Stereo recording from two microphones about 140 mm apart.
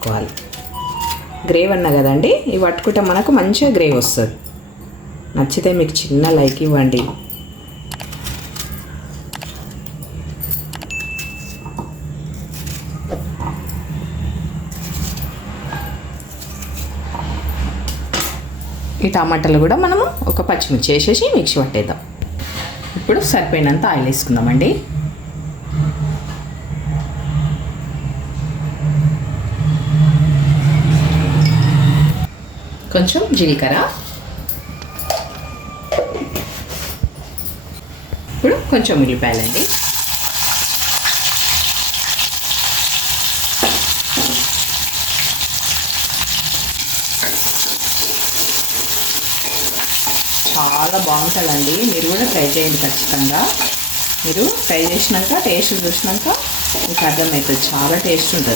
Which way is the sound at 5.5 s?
45° left (ahead or behind).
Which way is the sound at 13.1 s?
Centre (ahead or behind).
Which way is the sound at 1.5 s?
40° left (ahead or behind).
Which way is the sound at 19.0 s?
15° left (ahead or behind).